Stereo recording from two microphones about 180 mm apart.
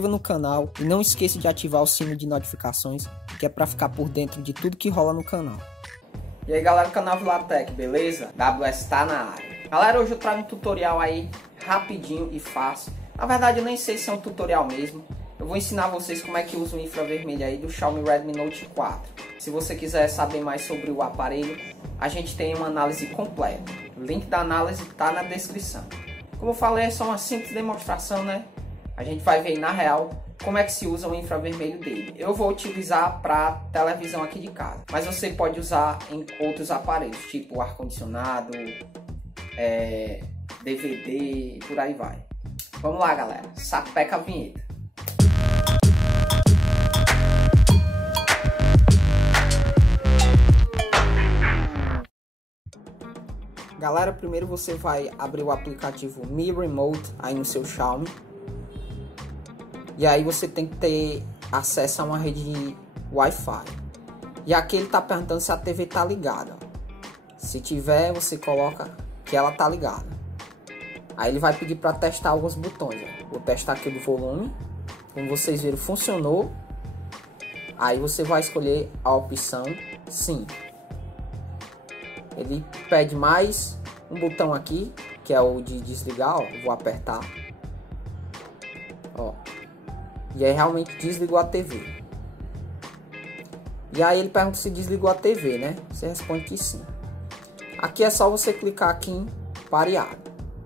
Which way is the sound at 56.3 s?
20° left (ahead or behind).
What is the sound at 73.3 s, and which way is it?
Speech, 10° left (ahead or behind).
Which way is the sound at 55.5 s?
Centre (ahead or behind).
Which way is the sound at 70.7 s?
Centre (ahead or behind).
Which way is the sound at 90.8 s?
5° left (ahead or behind).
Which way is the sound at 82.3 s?
15° left (ahead or behind).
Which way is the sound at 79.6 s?
Centre (ahead or behind).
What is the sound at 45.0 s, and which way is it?
Music, centre (ahead or behind).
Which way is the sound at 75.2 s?
10° left (ahead or behind).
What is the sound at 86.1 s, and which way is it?
Speech, centre (ahead or behind).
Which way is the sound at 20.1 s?
Centre (ahead or behind).